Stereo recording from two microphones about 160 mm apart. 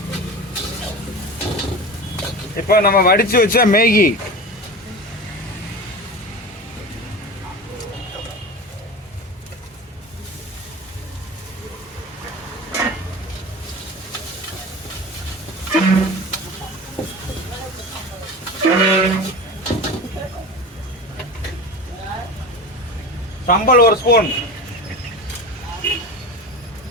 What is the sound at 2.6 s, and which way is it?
Speech, 65° left (ahead or behind).